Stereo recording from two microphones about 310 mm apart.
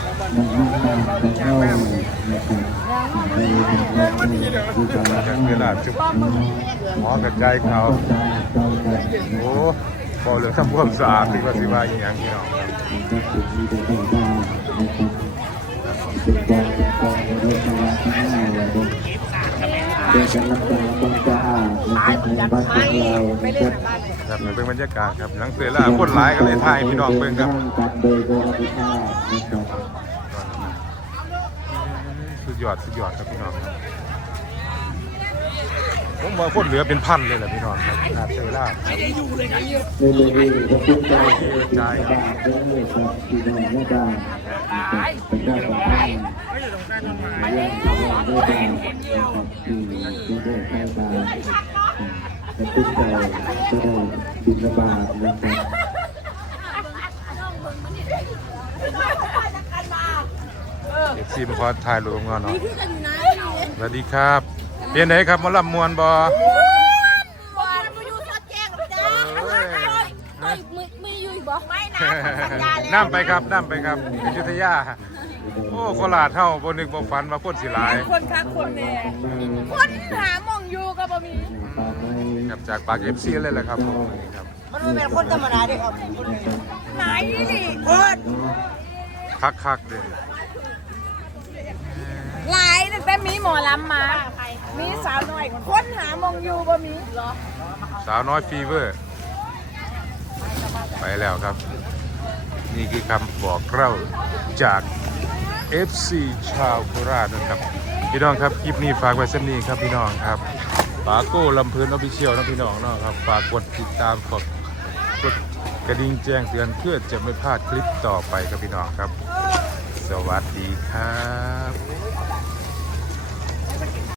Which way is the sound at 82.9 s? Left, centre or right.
Centre.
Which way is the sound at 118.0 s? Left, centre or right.
Centre.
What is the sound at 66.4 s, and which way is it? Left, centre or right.
Emergency vehicle, centre.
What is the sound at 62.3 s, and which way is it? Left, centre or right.
Speech, centre.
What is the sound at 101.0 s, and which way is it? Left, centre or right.
Speech, centre.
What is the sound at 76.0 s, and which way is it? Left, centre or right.
A man's voice, centre.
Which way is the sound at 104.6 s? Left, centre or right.
Centre.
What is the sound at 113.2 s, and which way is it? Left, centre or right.
Speech, right.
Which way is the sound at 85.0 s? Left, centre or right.
Centre.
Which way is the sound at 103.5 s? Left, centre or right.
Centre.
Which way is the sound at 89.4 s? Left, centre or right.
Centre.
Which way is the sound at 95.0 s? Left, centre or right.
Centre.